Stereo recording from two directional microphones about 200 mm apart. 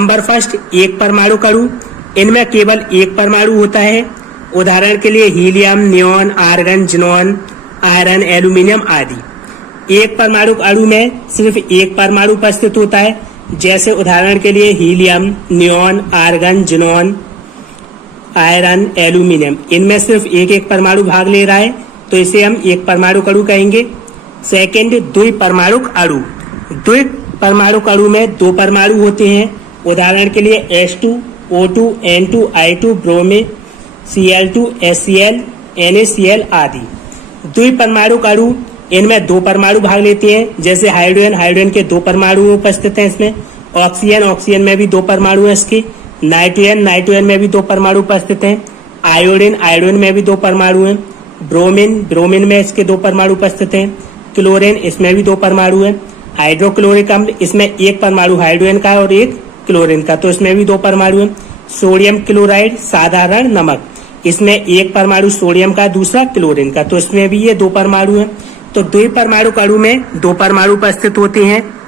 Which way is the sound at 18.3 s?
35° left (ahead or behind).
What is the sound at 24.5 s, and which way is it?
A man's voice, 35° left (ahead or behind).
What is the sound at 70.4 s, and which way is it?
A man's voice, 25° left (ahead or behind).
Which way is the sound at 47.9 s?
25° left (ahead or behind).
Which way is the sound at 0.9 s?
40° left (ahead or behind).